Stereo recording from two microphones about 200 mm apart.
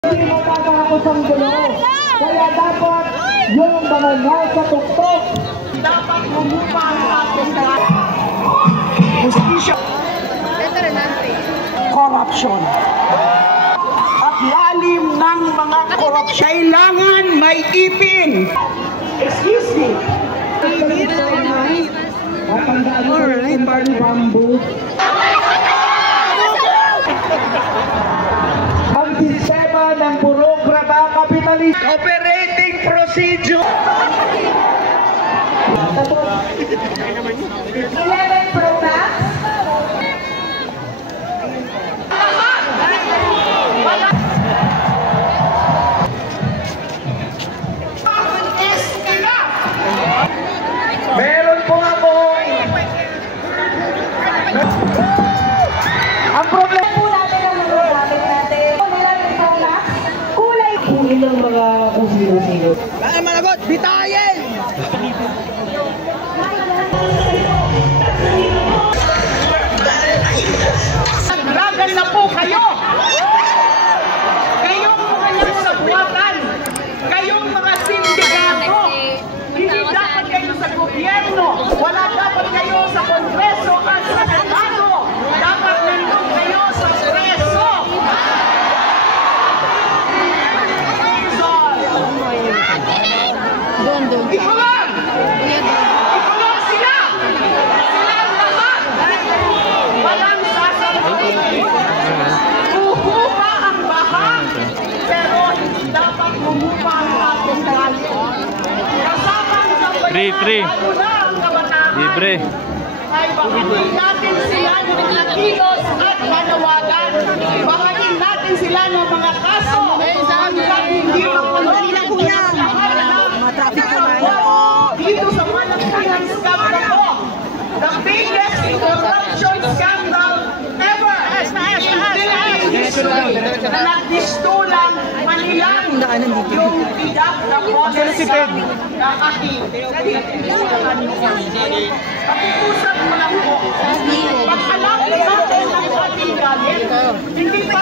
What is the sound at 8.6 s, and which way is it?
Music, 35° left (ahead or behind).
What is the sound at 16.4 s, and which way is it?
A man's voice, 60° left (ahead or behind).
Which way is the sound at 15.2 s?
30° left (ahead or behind).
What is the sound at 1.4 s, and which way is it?
A child's voice, 40° right (ahead or behind).